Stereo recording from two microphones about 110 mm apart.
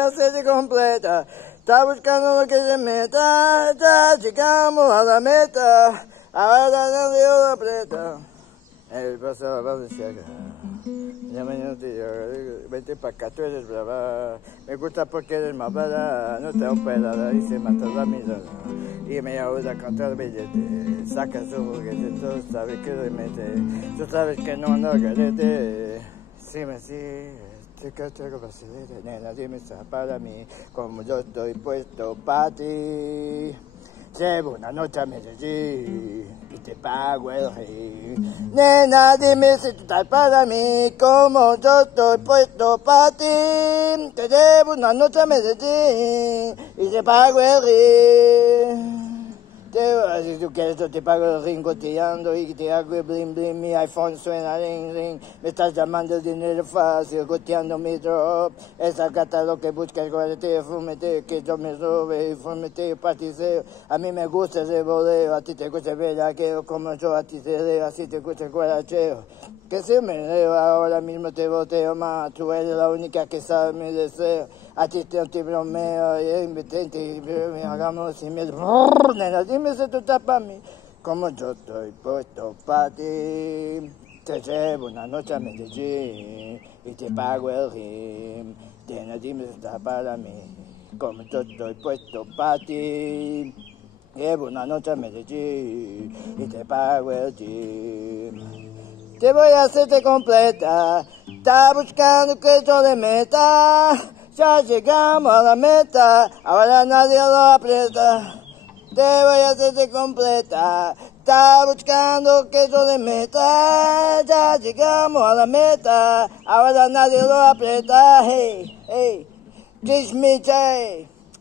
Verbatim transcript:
Se completa, está buscando lo que se meta, ya llegamos a la meta, ahora nadie lo aprieta. El paso va a Valenciaga, ya mañana te digo, vente para acá, tú eres brava, me gusta porque eres malvada, no te operada y se mata la mirada. Y me ayuda a contar billete, saca su juguete, tú sabes que le mete, tú sabes que no anda garete. Si me sigues. Chica, chica, vacilera, nena, dime esa para mí, como yo estoy puesto para ti. Llevo una noche a Medellín y te pago el rey. Nena, dime si tú estás para mí, como yo estoy puesto para ti. Te llevo una noche a Medellín y te pago el rey. Si tú quieres, yo te pago el ring goteando y te hago el bling bling. Mi iPhone suena ring ring. Me estás llamando el dinero fácil, goteando mi drop. Esa gata lo que busca es guardarte, fúmete, que yo me robe, fúmete, particeo. A mí me gusta ese boleo, a ti te gusta el bellaqueo, como yo a ti te leo, así te gusta el guaracheo. Que si me leo, ahora mismo te boteo más, tú eres la única que sabe mi deseo. A ti te, te bromeo, y invitente, y hagamos sin miedo. Nena, dime si tú estás para mí, como yo estoy puesto para ti. Te llevo una noche a Medellín y te pago el rim. Nena, dime si estás para mí, como yo estoy puesto para ti. Llevo una noche a Medellín y te pago el gym. Te voy a hacerte completa, está buscando que yo le meta. Ya llegamos a la meta, ahora nadie lo aprieta. Te voy a hacerte completa, está buscando que yo le meta. Ya llegamos a la meta, ahora nadie lo aprieta. Hey, hey, kiss me, Jay.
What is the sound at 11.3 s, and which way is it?
Speech, 20° right (ahead or behind).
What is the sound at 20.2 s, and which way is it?
Music, 20° right (ahead or behind).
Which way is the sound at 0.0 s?
20° right (ahead or behind).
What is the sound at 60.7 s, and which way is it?
A man's voice, 25° right (ahead or behind).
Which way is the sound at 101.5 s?
20° right (ahead or behind).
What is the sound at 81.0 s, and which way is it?
Speech, 25° right (ahead or behind).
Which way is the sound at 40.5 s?
25° right (ahead or behind).